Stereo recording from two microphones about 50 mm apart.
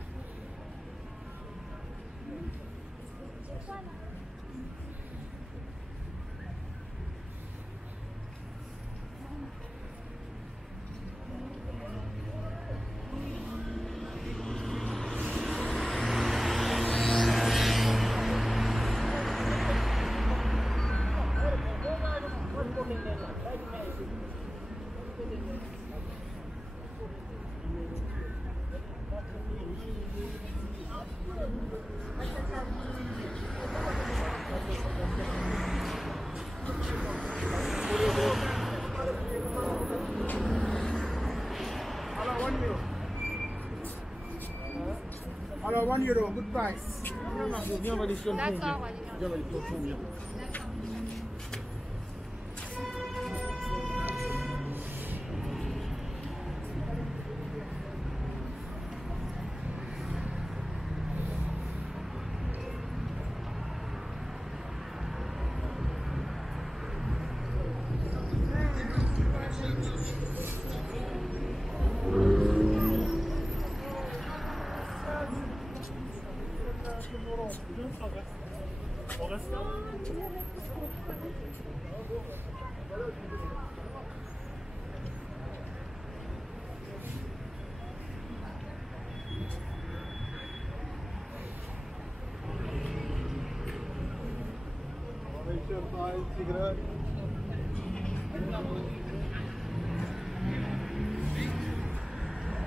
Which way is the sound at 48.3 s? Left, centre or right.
Centre.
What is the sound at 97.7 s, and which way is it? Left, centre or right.
Music, centre.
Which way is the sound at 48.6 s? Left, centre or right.
Centre.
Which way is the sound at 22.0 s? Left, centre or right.
Centre.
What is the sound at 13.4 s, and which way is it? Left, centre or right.
Vehicle, centre.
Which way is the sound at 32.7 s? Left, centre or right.
Centre.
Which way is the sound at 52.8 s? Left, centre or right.
Centre.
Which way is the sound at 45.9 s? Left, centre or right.
Right.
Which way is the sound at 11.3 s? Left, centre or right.
Centre.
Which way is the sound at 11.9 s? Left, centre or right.
Centre.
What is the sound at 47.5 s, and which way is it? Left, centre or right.
Speech, left.